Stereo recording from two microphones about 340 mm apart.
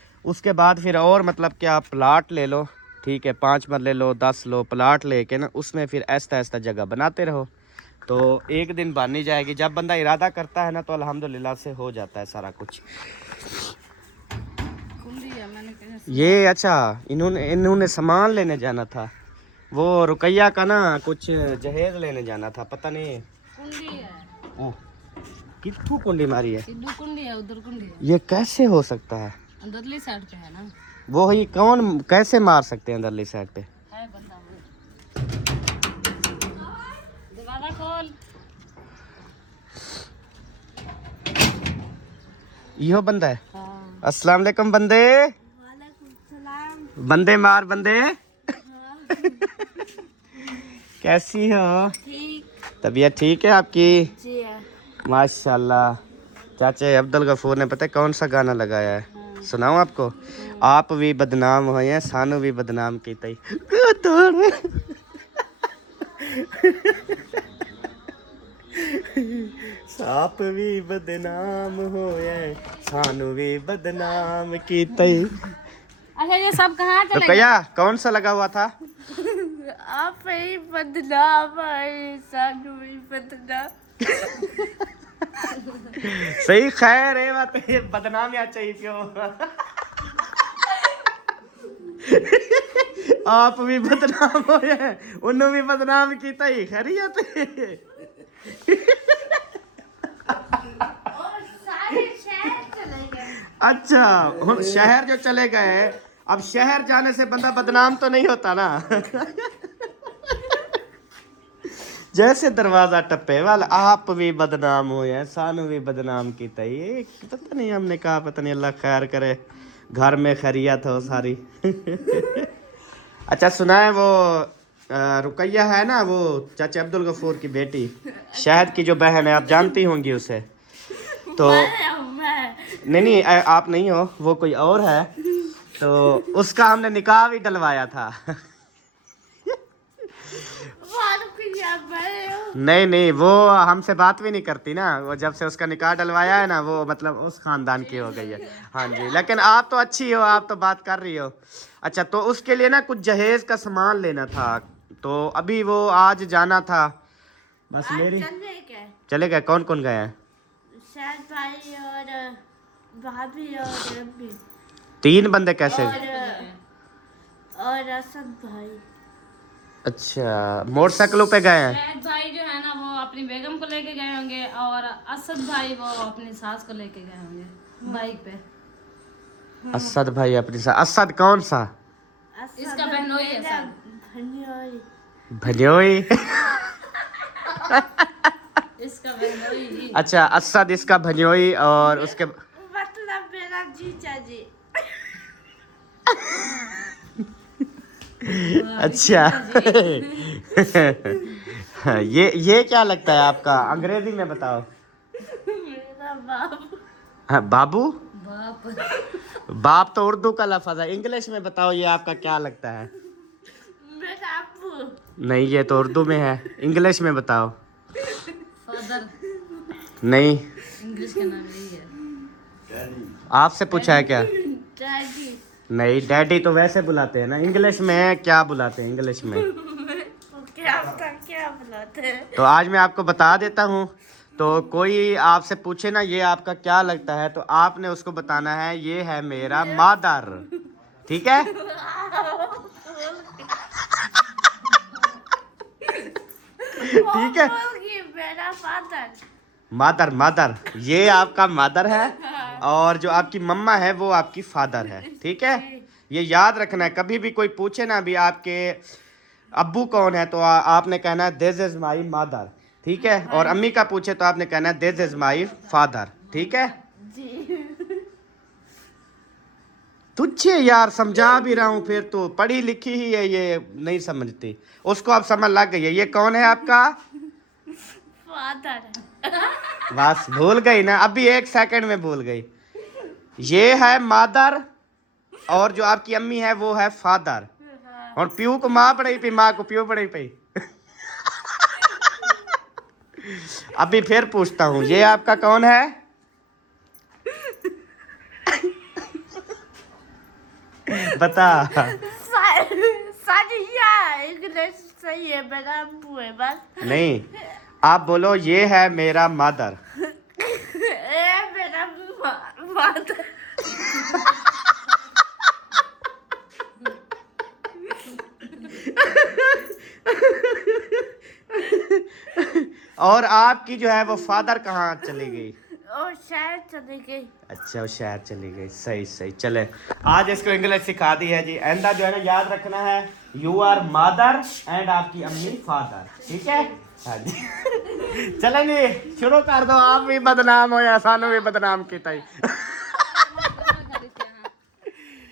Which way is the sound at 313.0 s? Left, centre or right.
Centre.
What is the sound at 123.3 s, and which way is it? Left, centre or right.
Speech, centre.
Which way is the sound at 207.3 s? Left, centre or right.
Centre.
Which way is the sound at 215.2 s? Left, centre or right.
Centre.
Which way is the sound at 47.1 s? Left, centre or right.
Centre.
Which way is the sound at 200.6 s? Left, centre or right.
Centre.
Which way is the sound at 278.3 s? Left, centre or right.
Centre.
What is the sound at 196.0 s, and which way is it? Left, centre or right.
Wail, centre.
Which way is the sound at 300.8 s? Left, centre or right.
Centre.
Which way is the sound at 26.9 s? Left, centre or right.
Centre.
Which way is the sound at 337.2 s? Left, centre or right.
Centre.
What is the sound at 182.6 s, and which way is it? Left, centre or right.
A woman's voice, left.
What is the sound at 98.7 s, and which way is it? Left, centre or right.
Laughter, centre.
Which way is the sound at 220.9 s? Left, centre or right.
Left.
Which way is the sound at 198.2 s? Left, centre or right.
Centre.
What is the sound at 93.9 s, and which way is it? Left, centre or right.
Speech, centre.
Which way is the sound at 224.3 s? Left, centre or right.
Centre.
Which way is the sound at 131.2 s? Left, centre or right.
Centre.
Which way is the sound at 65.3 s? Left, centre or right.
Centre.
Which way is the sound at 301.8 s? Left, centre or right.
Centre.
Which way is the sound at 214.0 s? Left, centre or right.
Centre.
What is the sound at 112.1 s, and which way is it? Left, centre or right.
Speech, centre.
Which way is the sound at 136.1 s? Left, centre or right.
Centre.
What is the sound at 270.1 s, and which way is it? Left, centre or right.
Speech, centre.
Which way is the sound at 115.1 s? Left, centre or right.
Centre.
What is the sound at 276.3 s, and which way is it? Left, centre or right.
Speech, centre.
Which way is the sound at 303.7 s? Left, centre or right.
Centre.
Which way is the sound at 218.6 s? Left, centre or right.
Left.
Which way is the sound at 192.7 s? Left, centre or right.
Centre.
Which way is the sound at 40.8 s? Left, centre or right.
Left.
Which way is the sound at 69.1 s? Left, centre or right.
Centre.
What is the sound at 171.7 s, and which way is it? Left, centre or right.
A woman's voice, left.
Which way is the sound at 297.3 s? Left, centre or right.
Centre.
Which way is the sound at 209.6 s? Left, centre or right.
Centre.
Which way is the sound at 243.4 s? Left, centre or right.
Centre.